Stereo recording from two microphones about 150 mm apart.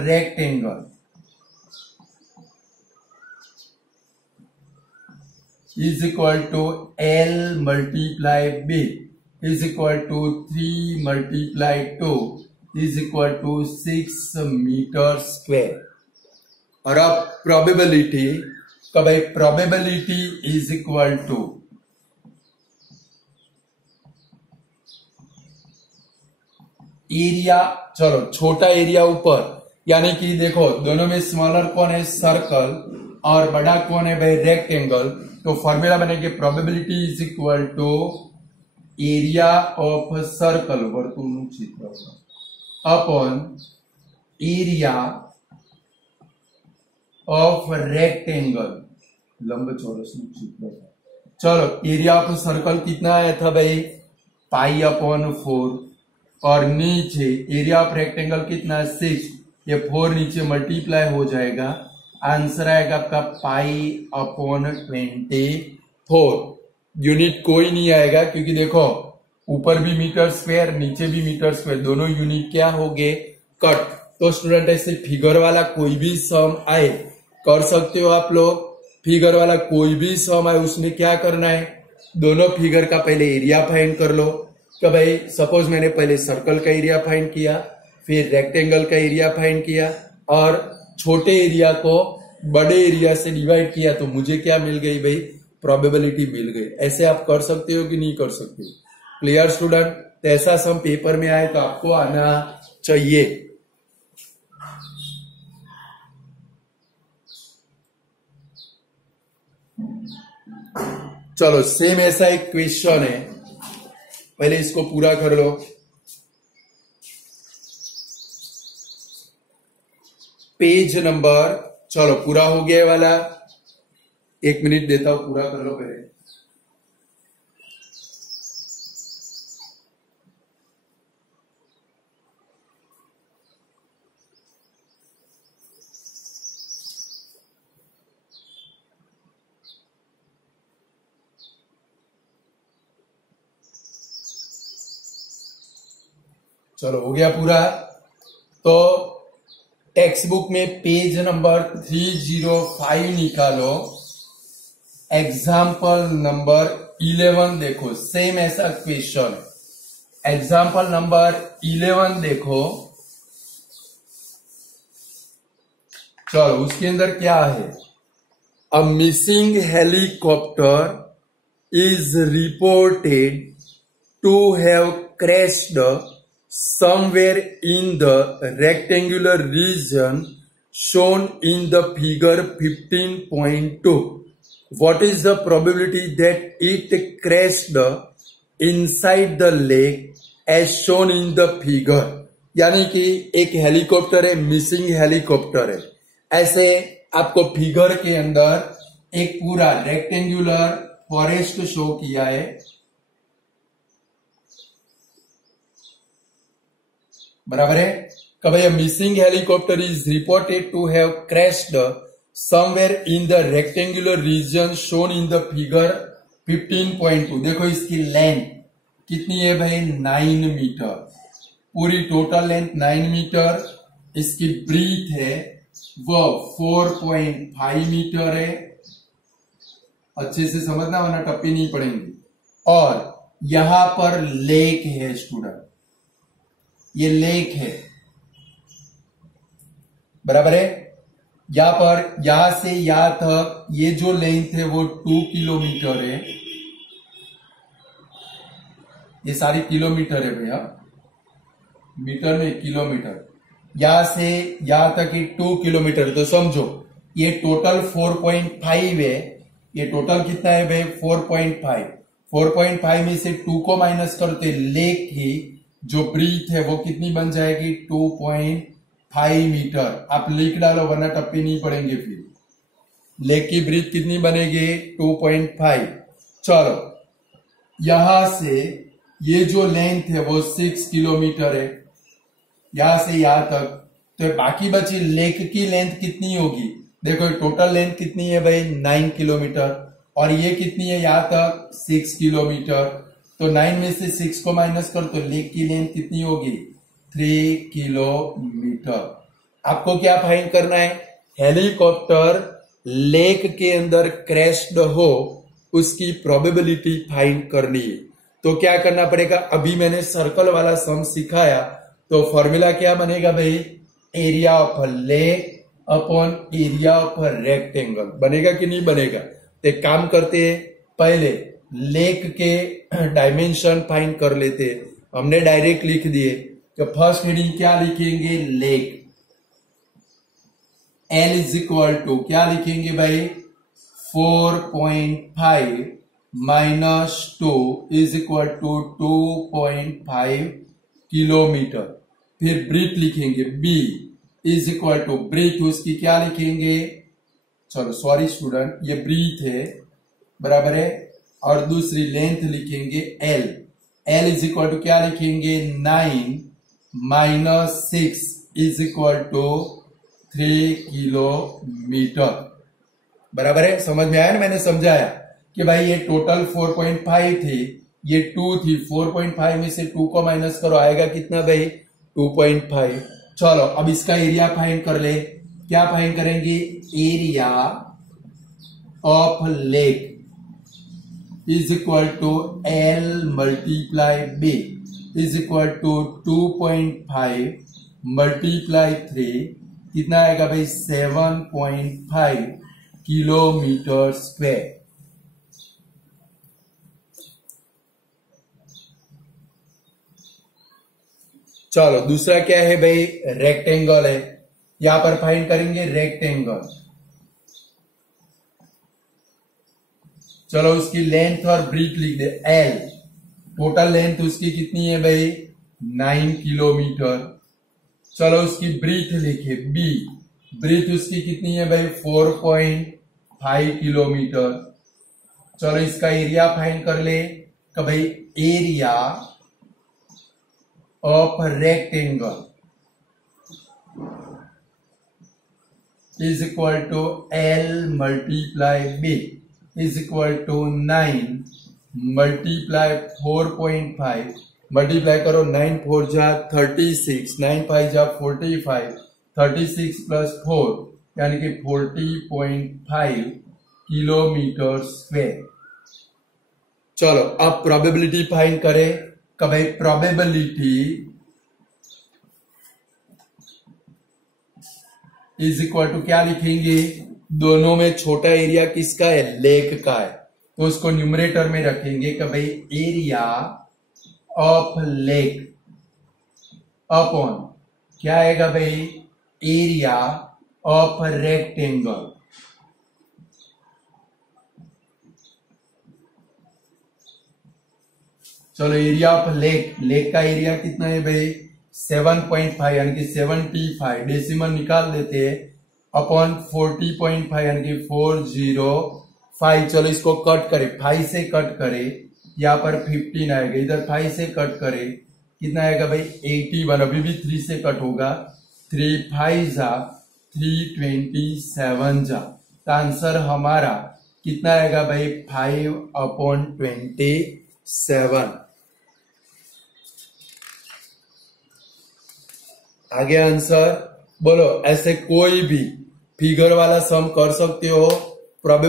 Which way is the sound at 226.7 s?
75° left (ahead or behind).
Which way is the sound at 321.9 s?
50° left (ahead or behind).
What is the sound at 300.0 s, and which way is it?
A man's voice, 50° left (ahead or behind).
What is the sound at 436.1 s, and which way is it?
Speech, 10° left (ahead or behind).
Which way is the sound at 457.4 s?
75° left (ahead or behind).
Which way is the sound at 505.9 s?
10° left (ahead or behind).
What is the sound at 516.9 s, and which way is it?
Speech, 50° left (ahead or behind).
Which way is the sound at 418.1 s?
15° left (ahead or behind).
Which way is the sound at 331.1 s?
40° left (ahead or behind).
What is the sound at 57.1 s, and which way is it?
Speech, 10° left (ahead or behind).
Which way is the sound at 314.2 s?
55° left (ahead or behind).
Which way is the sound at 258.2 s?
60° left (ahead or behind).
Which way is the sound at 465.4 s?
15° left (ahead or behind).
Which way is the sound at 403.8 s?
25° left (ahead or behind).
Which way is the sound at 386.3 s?
35° left (ahead or behind).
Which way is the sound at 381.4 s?
35° left (ahead or behind).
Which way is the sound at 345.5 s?
60° left (ahead or behind).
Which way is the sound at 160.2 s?
10° left (ahead or behind).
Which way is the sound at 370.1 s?
45° left (ahead or behind).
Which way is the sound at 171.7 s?
15° left (ahead or behind).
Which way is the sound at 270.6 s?
50° left (ahead or behind).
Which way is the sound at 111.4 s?
20° left (ahead or behind).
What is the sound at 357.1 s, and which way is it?
Speech, 40° left (ahead or behind).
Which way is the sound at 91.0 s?
45° left (ahead or behind).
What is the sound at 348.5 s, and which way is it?
Speech, 35° left (ahead or behind).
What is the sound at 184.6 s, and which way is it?
A man's voice, 15° left (ahead or behind).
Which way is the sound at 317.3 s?
45° left (ahead or behind).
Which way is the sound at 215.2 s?
25° left (ahead or behind).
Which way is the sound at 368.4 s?
35° left (ahead or behind).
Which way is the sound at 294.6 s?
30° left (ahead or behind).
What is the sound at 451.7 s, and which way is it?
Speech, 10° left (ahead or behind).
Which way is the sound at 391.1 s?
30° left (ahead or behind).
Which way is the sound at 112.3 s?
55° left (ahead or behind).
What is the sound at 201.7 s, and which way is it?
Speech, 40° left (ahead or behind).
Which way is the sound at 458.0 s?
60° left (ahead or behind).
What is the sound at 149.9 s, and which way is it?
Music, 55° left (ahead or behind).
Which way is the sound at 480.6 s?
10° left (ahead or behind).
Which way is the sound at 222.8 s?
30° left (ahead or behind).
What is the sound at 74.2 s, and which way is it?
A man's voice, 55° left (ahead or behind).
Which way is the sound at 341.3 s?
50° left (ahead or behind).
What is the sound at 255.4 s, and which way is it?
Speech, 45° left (ahead or behind).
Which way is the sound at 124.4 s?
70° left (ahead or behind).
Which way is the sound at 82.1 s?
60° left (ahead or behind).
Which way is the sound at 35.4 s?
15° left (ahead or behind).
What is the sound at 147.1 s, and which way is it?
Speech, 25° left (ahead or behind).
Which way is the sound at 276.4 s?
50° left (ahead or behind).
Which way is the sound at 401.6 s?
50° left (ahead or behind).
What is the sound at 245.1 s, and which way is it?
Speech, 25° left (ahead or behind).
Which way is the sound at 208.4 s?
50° left (ahead or behind).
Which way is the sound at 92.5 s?
45° left (ahead or behind).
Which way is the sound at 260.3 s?
60° left (ahead or behind).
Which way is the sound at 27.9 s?
35° left (ahead or behind).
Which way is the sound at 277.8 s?
30° left (ahead or behind).